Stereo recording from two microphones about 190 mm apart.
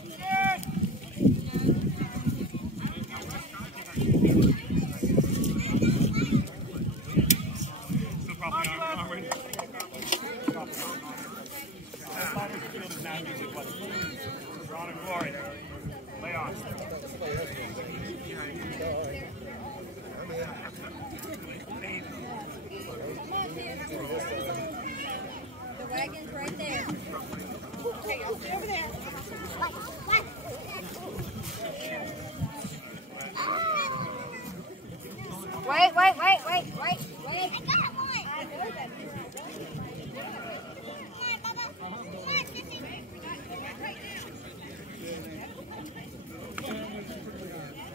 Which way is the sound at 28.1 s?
35° left (ahead or behind).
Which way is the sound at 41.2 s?
30° left (ahead or behind).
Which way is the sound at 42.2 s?
35° left (ahead or behind).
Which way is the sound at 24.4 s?
50° right (ahead or behind).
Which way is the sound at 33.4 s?
25° right (ahead or behind).